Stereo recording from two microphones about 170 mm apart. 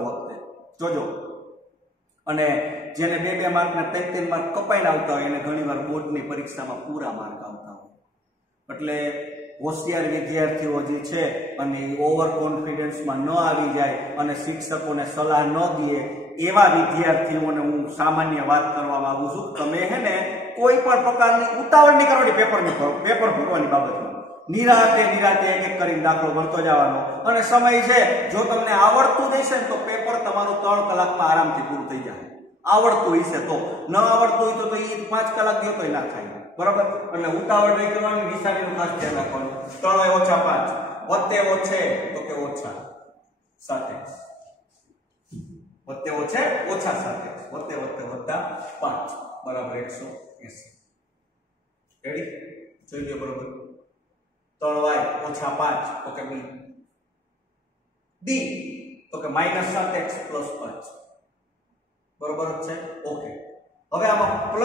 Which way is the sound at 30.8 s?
15° right (ahead or behind).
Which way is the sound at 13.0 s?
20° right (ahead or behind).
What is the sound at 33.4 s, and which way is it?
A man's voice, 15° right (ahead or behind).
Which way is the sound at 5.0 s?
10° right (ahead or behind).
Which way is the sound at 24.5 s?
20° right (ahead or behind).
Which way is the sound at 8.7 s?
10° right (ahead or behind).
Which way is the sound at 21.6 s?
15° right (ahead or behind).